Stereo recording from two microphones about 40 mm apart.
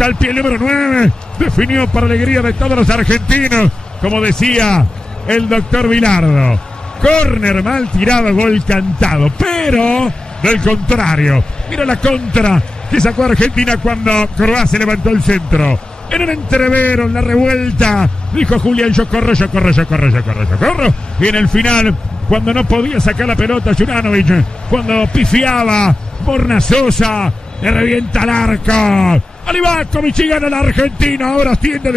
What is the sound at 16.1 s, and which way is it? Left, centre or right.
A man's voice, centre.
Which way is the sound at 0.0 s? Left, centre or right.
Left.